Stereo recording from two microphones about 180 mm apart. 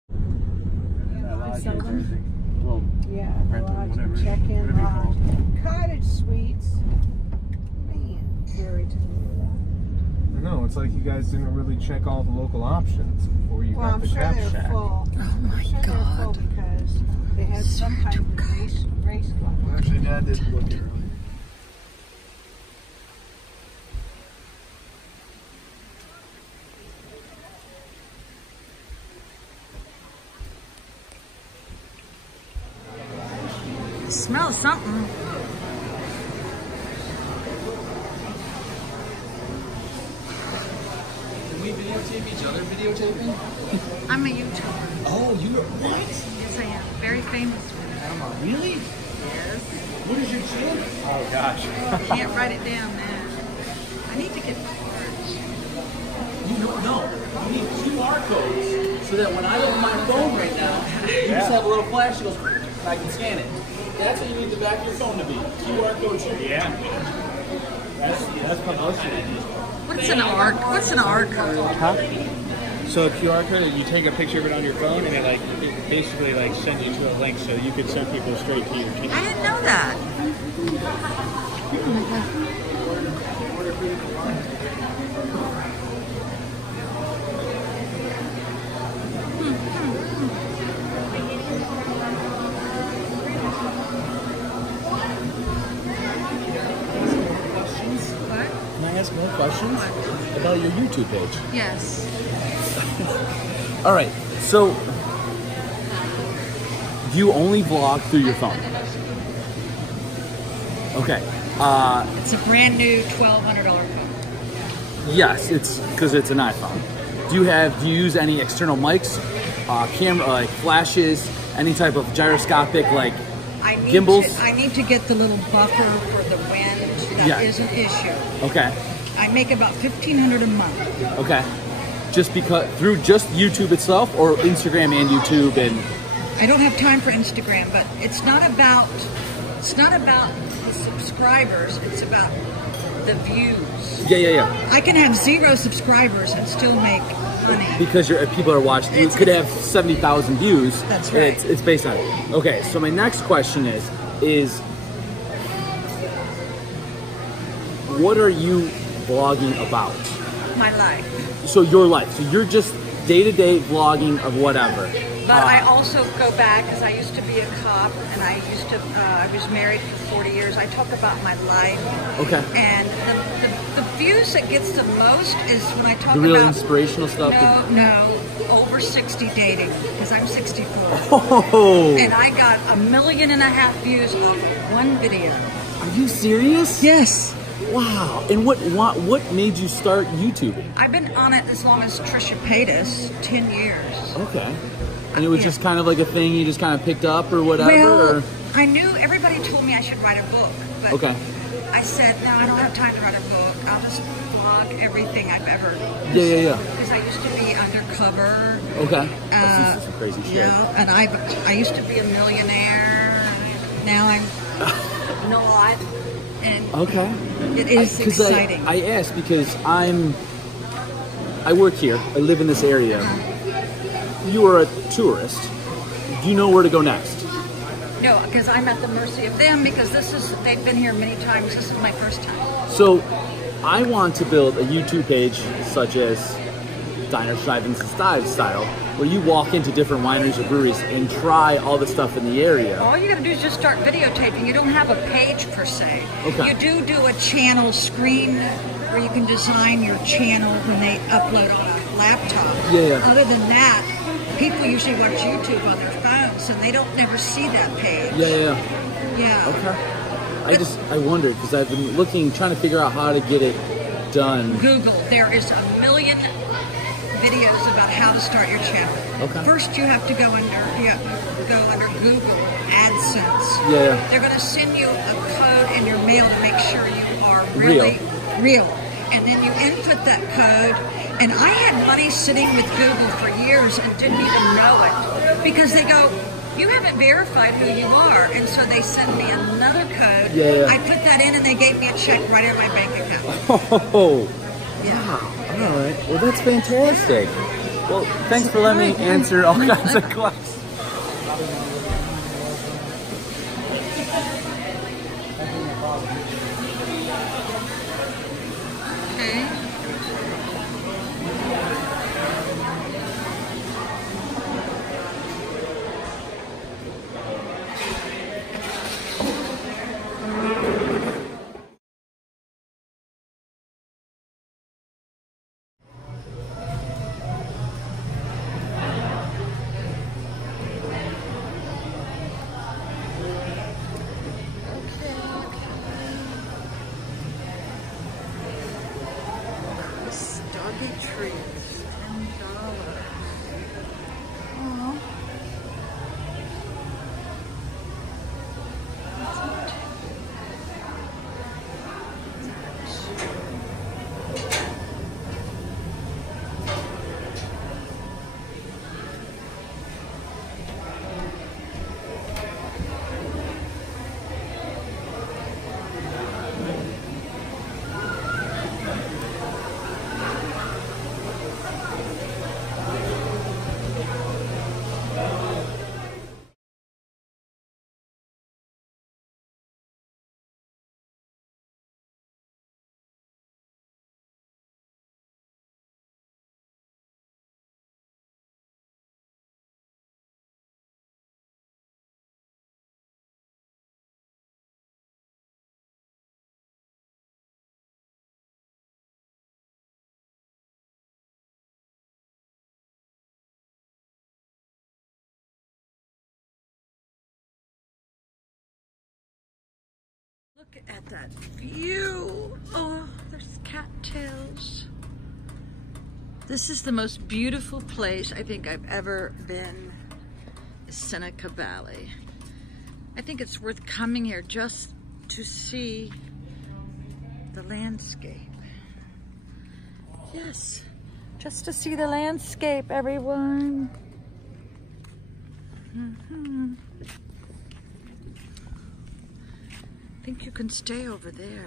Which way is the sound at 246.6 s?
55° left (ahead or behind).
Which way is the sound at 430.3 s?
25° left (ahead or behind).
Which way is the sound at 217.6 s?
55° left (ahead or behind).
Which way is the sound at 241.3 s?
10° left (ahead or behind).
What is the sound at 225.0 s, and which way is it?
Speech, 25° left (ahead or behind).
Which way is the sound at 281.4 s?
55° left (ahead or behind).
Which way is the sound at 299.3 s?
5° left (ahead or behind).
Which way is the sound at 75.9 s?
35° right (ahead or behind).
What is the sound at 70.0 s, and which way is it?
A woman's voice, 5° left (ahead or behind).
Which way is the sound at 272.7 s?
55° left (ahead or behind).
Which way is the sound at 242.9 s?
60° left (ahead or behind).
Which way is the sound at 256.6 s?
55° left (ahead or behind).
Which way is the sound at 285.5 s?
60° left (ahead or behind).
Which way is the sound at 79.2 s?
10° left (ahead or behind).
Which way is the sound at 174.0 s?
60° left (ahead or behind).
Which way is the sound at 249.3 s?
50° left (ahead or behind).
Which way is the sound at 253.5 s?
50° left (ahead or behind).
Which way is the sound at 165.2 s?
60° left (ahead or behind).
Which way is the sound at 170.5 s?
60° left (ahead or behind).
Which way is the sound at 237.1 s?
15° left (ahead or behind).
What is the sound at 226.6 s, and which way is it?
Speech, 20° left (ahead or behind).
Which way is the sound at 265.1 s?
55° left (ahead or behind).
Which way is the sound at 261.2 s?
20° left (ahead or behind).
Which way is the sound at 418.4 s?
5° left (ahead or behind).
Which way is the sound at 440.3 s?
10° left (ahead or behind).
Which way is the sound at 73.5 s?
30° right (ahead or behind).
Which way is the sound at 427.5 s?
10° left (ahead or behind).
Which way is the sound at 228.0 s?
60° left (ahead or behind).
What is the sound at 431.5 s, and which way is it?
A woman's voice, 10° right (ahead or behind).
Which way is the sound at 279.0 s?
55° left (ahead or behind).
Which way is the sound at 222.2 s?
15° left (ahead or behind).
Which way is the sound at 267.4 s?
55° left (ahead or behind).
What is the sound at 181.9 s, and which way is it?
A woman's voice, 60° left (ahead or behind).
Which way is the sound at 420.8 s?
Centre (ahead or behind).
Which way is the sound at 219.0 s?
25° left (ahead or behind).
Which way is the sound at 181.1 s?
10° left (ahead or behind).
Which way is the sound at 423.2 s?
5° left (ahead or behind).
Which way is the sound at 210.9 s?
50° left (ahead or behind).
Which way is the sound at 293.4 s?
5° left (ahead or behind).